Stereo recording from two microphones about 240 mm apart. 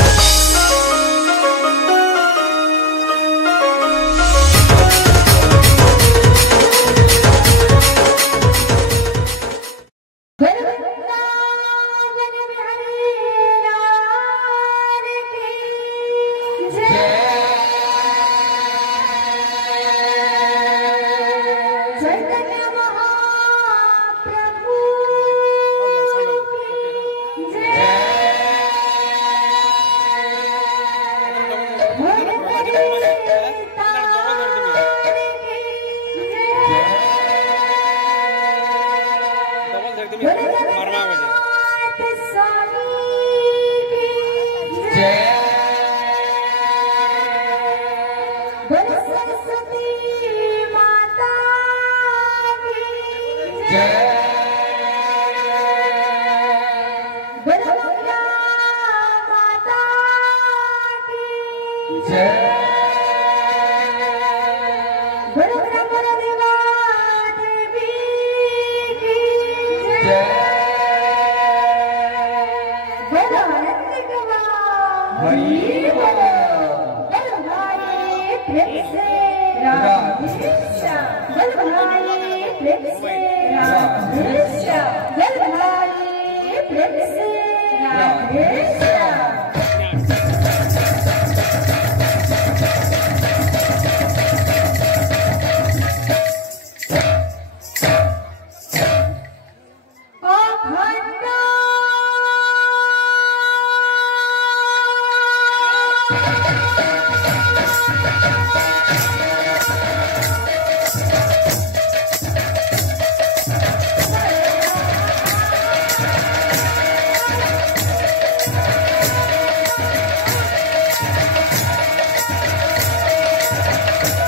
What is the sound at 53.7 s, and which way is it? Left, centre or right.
Music, right.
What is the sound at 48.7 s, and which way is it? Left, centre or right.
Music, right.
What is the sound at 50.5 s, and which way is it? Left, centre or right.
Music, right.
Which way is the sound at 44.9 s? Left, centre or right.
Right.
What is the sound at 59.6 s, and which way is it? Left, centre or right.
Music, right.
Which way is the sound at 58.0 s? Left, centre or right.
Right.